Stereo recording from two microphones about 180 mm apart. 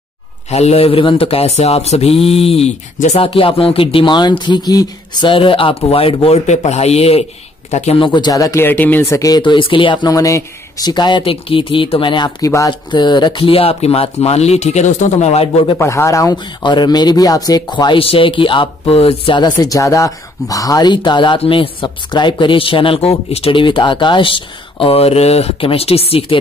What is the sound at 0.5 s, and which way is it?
Speech, 35° left (ahead or behind).